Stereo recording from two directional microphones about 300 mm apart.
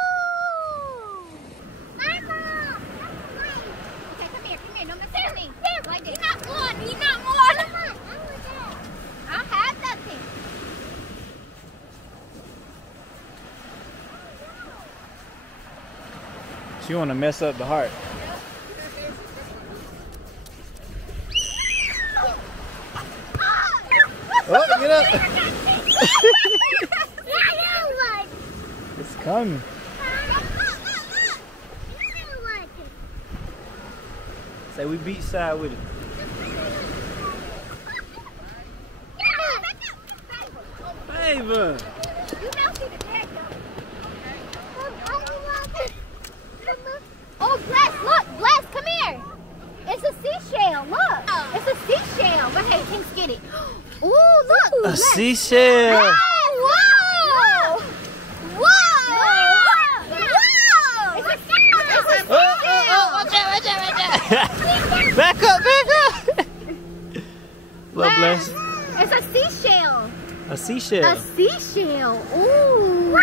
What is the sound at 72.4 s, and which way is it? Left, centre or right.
Speech, left.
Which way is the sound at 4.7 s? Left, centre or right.
Centre.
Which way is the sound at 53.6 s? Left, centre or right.
Left.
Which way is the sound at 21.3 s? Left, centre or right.
Centre.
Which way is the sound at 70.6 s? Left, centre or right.
Centre.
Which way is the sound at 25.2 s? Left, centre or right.
Left.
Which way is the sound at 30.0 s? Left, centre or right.
Centre.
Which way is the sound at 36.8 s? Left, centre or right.
Centre.